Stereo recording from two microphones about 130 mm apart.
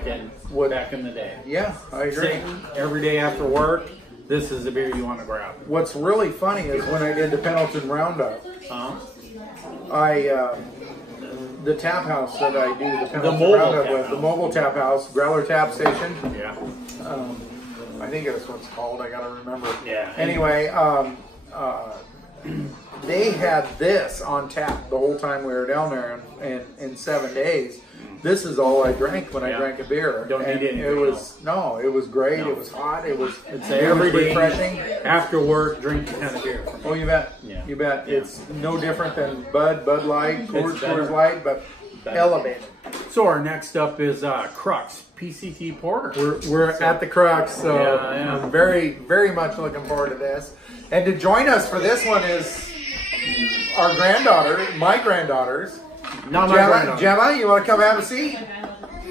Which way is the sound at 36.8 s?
Centre (ahead or behind).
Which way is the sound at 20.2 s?
5° left (ahead or behind).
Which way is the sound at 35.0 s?
20° right (ahead or behind).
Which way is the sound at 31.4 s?
10° left (ahead or behind).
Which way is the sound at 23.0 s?
5° left (ahead or behind).